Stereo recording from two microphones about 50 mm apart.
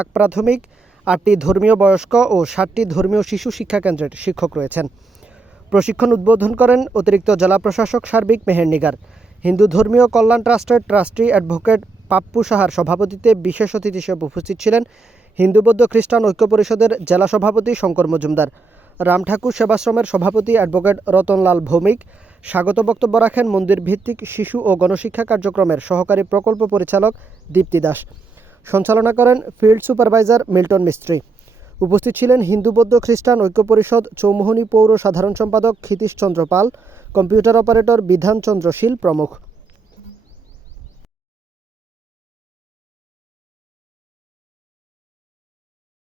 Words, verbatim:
প্রাথমিক, আটটি ধর্মীয় বয়স্ক ও ষাটটি ধর্মীয় শিশু শিক্ষা কেন্দ্রের শিক্ষক রয়েছেন। প্রশিক্ষণ উদ্বোধন করেন অতিরিক্ত জেলা প্রশাসক সার্বিক মেহের নিগার। হিন্দু ধর্মীয় কল্যাণ ট্রাস্টের ট্রাস্টি অ্যাডভোকেট পাপ্পু সাহার সভাপতিত্বে বিশেষ অতিথি হিসেবে উপস্থিত ছিলেন হিন্দু বৌদ্ধ খ্রিস্টান ঐক্য পরিষদের জেলা সভাপতি শঙ্কর মজুমদার। রামঠাকুর সেবাশ্রমের সভাপতি অ্যাডভোকেট রতনলাল ভৌমিক। স্বাগত বক্তব্য রাখেন মন্দির ভিত্তিক শিশু ও গণশিক্ষা কার্যক্রমের সহকারী প্রকল্প পরিচালক দীপ্তি দাস। সঞ্চালনা করেন ফিল্ড সুপারভাইজার মিল্টন মিস্ত্রি। উপস্থিত ছিলেন হিন্দু বৌদ্ধ খ্রিস্টান ঐক্য পরিষদ চৌমুহনী পৌর সাধারণ সম্পাদক ক্ষিতীশ চন্দ্র পাল, কম্পিউটার অপারেটর বিধান চন্দ্র শীল প্রমুখ।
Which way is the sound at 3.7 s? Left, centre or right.
Right.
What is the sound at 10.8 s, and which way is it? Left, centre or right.
Speech, right.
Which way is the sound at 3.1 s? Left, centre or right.
Centre.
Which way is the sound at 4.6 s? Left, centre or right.
Right.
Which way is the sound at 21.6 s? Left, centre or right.
Right.